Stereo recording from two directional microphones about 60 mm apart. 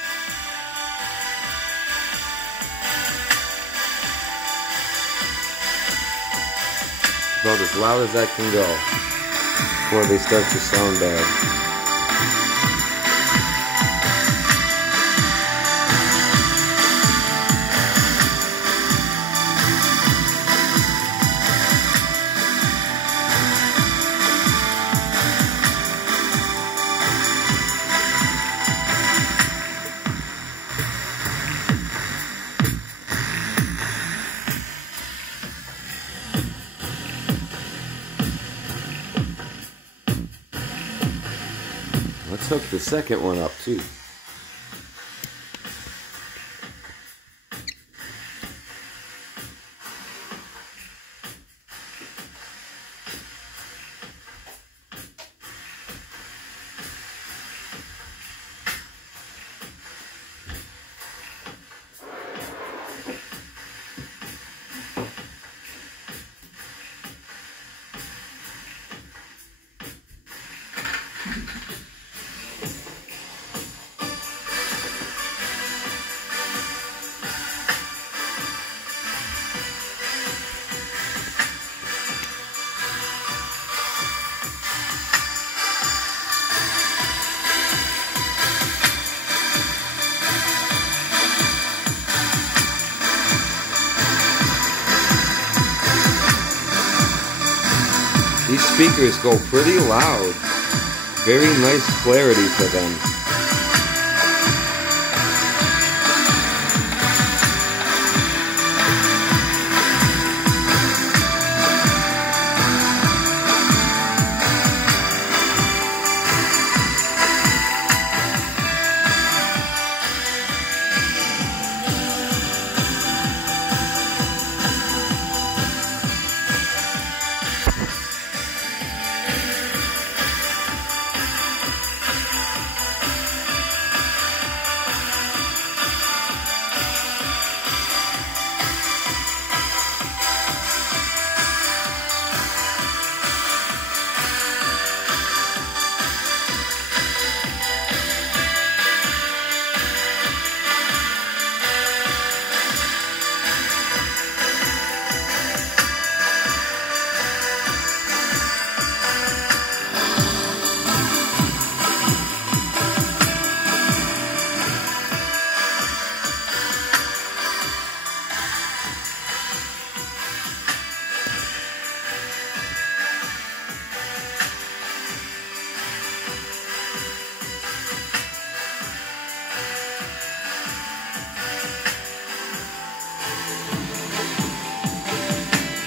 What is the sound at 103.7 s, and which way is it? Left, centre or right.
Music, right.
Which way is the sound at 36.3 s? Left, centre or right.
Right.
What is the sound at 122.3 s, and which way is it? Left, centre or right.
Music, right.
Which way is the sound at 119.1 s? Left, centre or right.
Right.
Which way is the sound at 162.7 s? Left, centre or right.
Right.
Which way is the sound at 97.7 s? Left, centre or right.
Right.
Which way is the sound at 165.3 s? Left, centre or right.
Right.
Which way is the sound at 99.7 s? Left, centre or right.
Centre.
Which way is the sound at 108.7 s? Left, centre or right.
Centre.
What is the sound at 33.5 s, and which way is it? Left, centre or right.
Music, centre.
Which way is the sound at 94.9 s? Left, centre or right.
Right.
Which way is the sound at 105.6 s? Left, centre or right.
Right.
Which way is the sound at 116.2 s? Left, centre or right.
Right.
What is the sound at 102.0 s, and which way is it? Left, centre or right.
Speech, centre.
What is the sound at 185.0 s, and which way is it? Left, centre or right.
Music, centre.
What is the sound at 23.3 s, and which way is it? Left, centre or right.
Music, right.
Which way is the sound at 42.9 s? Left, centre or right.
Right.